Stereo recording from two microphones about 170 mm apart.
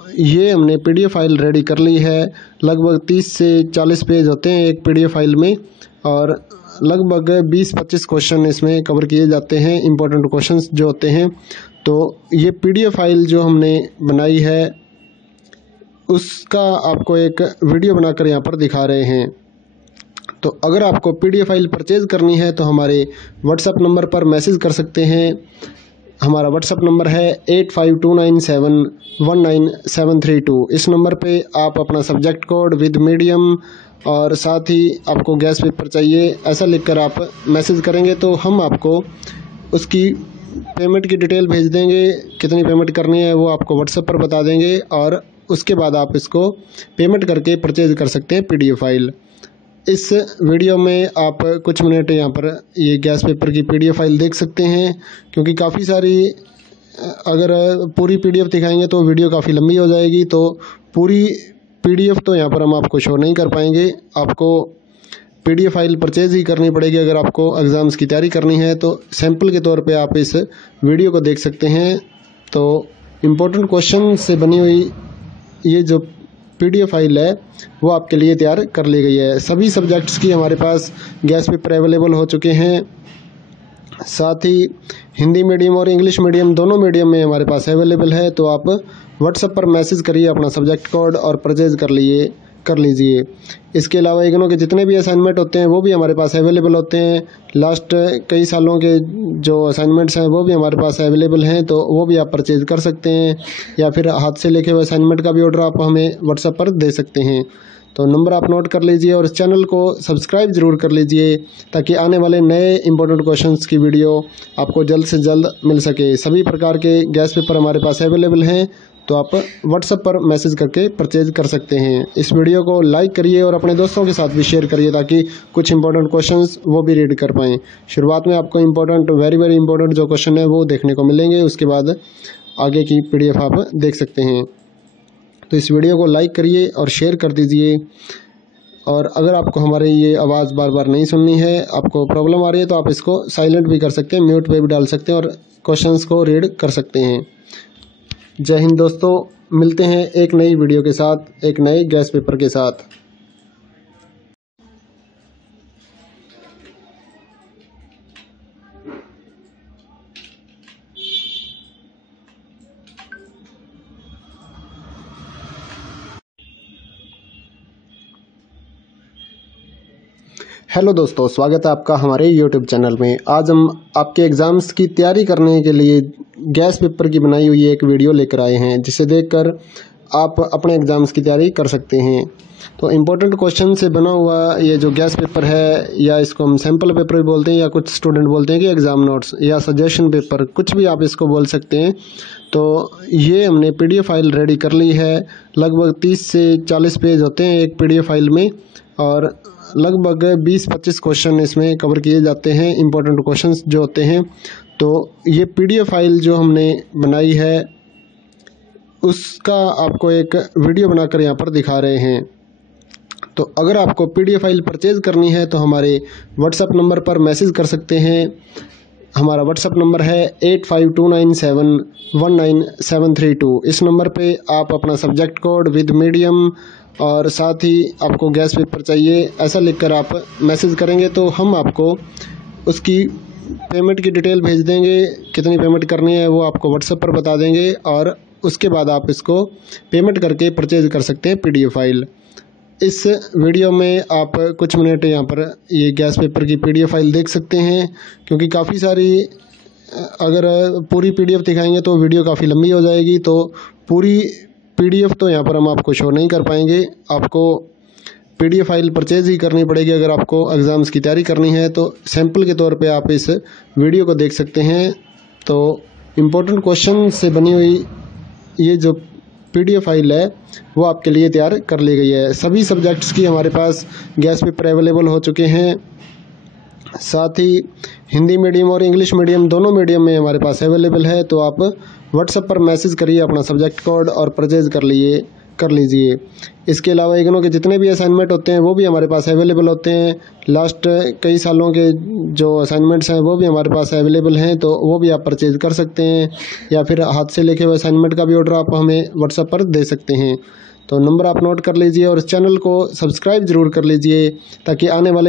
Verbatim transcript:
ये हमने PDF file ready कर ली है। लगभग तीस से चालीस पेज होते हैं एक पीडीएफ फाइल में और लगभग बीस पच्चीस क्वेश्चन इसमें कवर किए जाते हैं, इम्पोर्टेंट क्वेश्चंस जो होते हैं। तो ये पीडीएफ फाइल जो हमने बनाई है उसका आपको एक वीडियो बनाकर यहाँ पर दिखा रहे हैं। तो अगर आपको पीडीएफ फाइल परचेज़ करनी है तो हमारे व्हाट्सएप नंबर पर मैसेज कर सकते हैं। हमारा व्हाट्सएप नंबर है eight five to nine seven one nine seven three to. इस नंबर पे आप अपना सब्जेक्ट कोड विद मीडियम और साथ ही आपको गैस पेपर चाहिए ऐसा लिखकर आप मैसेज करेंगे तो हम आपको उसकी पेमेंट की डिटेल भेज देंगे। कितनी पेमेंट करनी है वो आपको व्हाट्सएप पर बता देंगे और उसके बाद आप इसको पेमेंट करके परचेज़ कर सकते हैं पीडीएफ फाइल। इस वीडियो में आप कुछ मिनट यहाँ पर ये गैस पेपर की पीडीएफ फाइल देख सकते हैं, क्योंकि काफ़ी सारी अगर पूरी पीडीएफ दिखाएंगे तो वीडियो काफ़ी लंबी हो जाएगी, तो पूरी पीडीएफ तो यहाँ पर हम आपको शो नहीं कर पाएंगे। आपको पीडीएफ फाइल परचेज़ ही करनी पड़ेगी अगर आपको एग्ज़ाम्स की तैयारी करनी है। तो सैंपल के तौर पे आप इस वीडियो को देख सकते हैं। तो इम्पोर्टेंट क्वेश्चन से बनी हुई ये जो पीडीएफ फाइल है वो आपके लिए तैयार कर ली गई है। सभी सब्जेक्ट्स की हमारे पास गैस पेपर अवेलेबल हो चुके हैं। साथ ही हिंदी मीडियम और इंग्लिश मीडियम दोनों मीडियम में हमारे पास अवेलेबल है। तो आप व्हाट्सएप पर मैसेज करिए अपना सब्जेक्ट कोड और परचेज़ कर लिए कर लीजिए। इसके अलावा इग्नो के जितने भी असाइनमेंट होते हैं वो भी हमारे पास अवेलेबल होते हैं। लास्ट कई सालों के जो असाइनमेंट्स हैं वो भी हमारे पास अवेलेबल हैं, तो वो भी आप परचेज़ कर सकते हैं या फिर हाथ से लिखे हुए असाइनमेंट का भी ऑर्डर आप हमें व्हाट्सएप पर दे सकते हैं। तो नंबर आप नोट कर लीजिए और इस चैनल को सब्सक्राइब ज़रूर कर लीजिए ताकि आने वाले नए इंपॉर्टेंट क्वेश्चंस की वीडियो आपको जल्द से जल्द मिल सके। सभी प्रकार के गैस पेपर हमारे पास अवेलेबल हैं, तो आप व्हाट्सएप पर मैसेज करके परचेज़ कर सकते हैं। इस वीडियो को लाइक करिए और अपने दोस्तों के साथ भी शेयर करिए ताकि कुछ इंपॉर्टेंट क्वेश्चंस वो भी रीड कर पाएँ। शुरुआत में आपको इंपॉर्टेंट वेरी वेरी इंपॉर्टेंट जो क्वेश्चन है वो देखने को मिलेंगे, उसके बाद आगे की पीडीएफ आप देख सकते हैं। तो इस वीडियो को लाइक करिए और शेयर कर दीजिए। और अगर आपको हमारी ये आवाज़ बार बार नहीं सुननी है, आपको प्रॉब्लम आ रही है, तो आप इसको साइलेंट भी कर सकते हैं, म्यूट पे भी डाल सकते हैं और क्वेश्चंस को रीड कर सकते हैं। जय हिंद दोस्तों, मिलते हैं एक नई वीडियो के साथ, एक नए गैस पेपर के साथ। हेलो दोस्तों, स्वागत है आपका हमारे यूट्यूब चैनल में। आज हम आपके एग्ज़ाम्स की तैयारी करने के लिए गैस पेपर की बनाई हुई एक वीडियो लेकर आए हैं, जिसे देखकर आप अपने एग्ज़ाम्स की तैयारी कर सकते हैं। तो इम्पोर्टेंट क्वेश्चन से बना हुआ ये जो गैस पेपर है, या इसको हम सैम्पल पेपर भी बोलते हैं, या कुछ स्टूडेंट बोलते हैं कि एग्ज़ाम नोट्स या सजेशन पेपर, कुछ भी आप इसको बोल सकते हैं। तो ये हमने पीडीएफ फाइल रेडी कर ली है। लगभग तीस से चालीस पेज होते हैं एक पीडीएफ फाइल में, और लगभग बीस पच्चीस क्वेश्चन इसमें कवर किए जाते हैं, इम्पोर्टेंट क्वेश्चंस जो होते हैं। तो ये पीडीएफ फाइल जो हमने बनाई है उसका आपको एक वीडियो बनाकर यहाँ पर दिखा रहे हैं। तो अगर आपको पीडीएफ फाइल परचेज़ करनी है तो हमारे व्हाट्सएप नंबर पर मैसेज कर सकते हैं। हमारा व्हाट्सएप नंबर है eight five to nine seven one nine seven three to. इस नंबर पे आप अपना सब्जेक्ट कोड विद मीडियम और साथ ही आपको गैस पेपर चाहिए ऐसा लिखकर आप मैसेज करेंगे तो हम आपको उसकी पेमेंट की डिटेल भेज देंगे। कितनी पेमेंट करनी है वो आपको व्हाट्सएप पर बता देंगे, और उसके बाद आप इसको पेमेंट करके परचेज कर सकते हैं पीडीएफ फाइल। इस वीडियो में आप कुछ मिनट यहाँ पर ये गैस पेपर की पीडीएफ फाइल देख सकते हैं, क्योंकि काफ़ी सारी, अगर पूरी पीडीएफ दिखाएंगे तो वीडियो काफ़ी लंबी हो जाएगी। तो पूरी पीडीएफ तो यहाँ पर हम आपको शो नहीं कर पाएंगे। आपको पीडीएफ फाइल परचेज ही करनी पड़ेगी अगर आपको एग्ज़ाम्स की तैयारी करनी है। तो सैंपल के तौर पे आप इस वीडियो को देख सकते हैं। तो इम्पोर्टेंट क्वेश्चन से बनी हुई ये जो पीडीएफ फाइल है वो आपके लिए तैयार कर ली गई है। सभी सब्जेक्ट्स की हमारे पास गैस पेपर अवेलेबल हो चुके हैं। साथ ही हिंदी मीडियम और इंग्लिश मीडियम दोनों मीडियम में हमारे पास अवेलेबल है। तो आप व्हाट्सएप पर मैसेज करिए अपना सब्जेक्ट कोड और परचेज कर लिए कर लीजिए। इसके अलावा इग्नू के जितने भी असाइनमेंट होते हैं वो भी हमारे पास अवेलेबल होते हैं। लास्ट कई सालों के जो असाइनमेंट्स हैं वो भी हमारे पास अवेलेबल हैं, तो वो भी आप परचेज कर सकते हैं, या फिर हाथ से लिखे हुए असाइनमेंट का भी ऑर्डर आप हमें व्हाट्सएप पर दे सकते हैं। तो नंबर आप नोट कर लीजिए और इस चैनल को सब्सक्राइब ज़रूर कर लीजिए, ताकि आने वाले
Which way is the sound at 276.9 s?
45° left (ahead or behind).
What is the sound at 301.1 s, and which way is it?
Speech, 45° left (ahead or behind).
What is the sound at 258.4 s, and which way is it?
A man's voice, 50° left (ahead or behind).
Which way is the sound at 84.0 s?
45° left (ahead or behind).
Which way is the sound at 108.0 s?
35° left (ahead or behind).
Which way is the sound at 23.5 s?
45° left (ahead or behind).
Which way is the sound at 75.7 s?
45° left (ahead or behind).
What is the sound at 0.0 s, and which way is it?
A man's voice, 55° left (ahead or behind).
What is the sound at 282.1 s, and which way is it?
Speech, 40° left (ahead or behind).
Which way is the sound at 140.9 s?
50° left (ahead or behind).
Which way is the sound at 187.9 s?
50° left (ahead or behind).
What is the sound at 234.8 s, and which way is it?
A man's voice, 50° left (ahead or behind).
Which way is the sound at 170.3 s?
20° left (ahead or behind).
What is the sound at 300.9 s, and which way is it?
Speech, 30° left (ahead or behind).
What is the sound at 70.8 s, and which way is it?
Speech, 40° left (ahead or behind).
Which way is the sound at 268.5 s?
45° left (ahead or behind).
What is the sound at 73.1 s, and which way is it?
A man's voice, 30° left (ahead or behind).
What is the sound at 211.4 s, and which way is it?
Speech, 50° left (ahead or behind).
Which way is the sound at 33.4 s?
40° left (ahead or behind).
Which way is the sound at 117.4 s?
45° left (ahead or behind).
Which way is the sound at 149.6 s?
30° left (ahead or behind).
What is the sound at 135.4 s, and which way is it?
A man's voice, 40° left (ahead or behind).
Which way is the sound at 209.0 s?
55° left (ahead or behind).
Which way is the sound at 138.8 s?
50° left (ahead or behind).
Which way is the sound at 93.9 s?
45° left (ahead or behind).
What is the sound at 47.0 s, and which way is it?
A man's voice, 45° left (ahead or behind).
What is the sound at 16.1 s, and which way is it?
A man's voice, 55° left (ahead or behind).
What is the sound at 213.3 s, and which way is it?
Speech, 50° left (ahead or behind).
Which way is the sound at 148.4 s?
25° left (ahead or behind).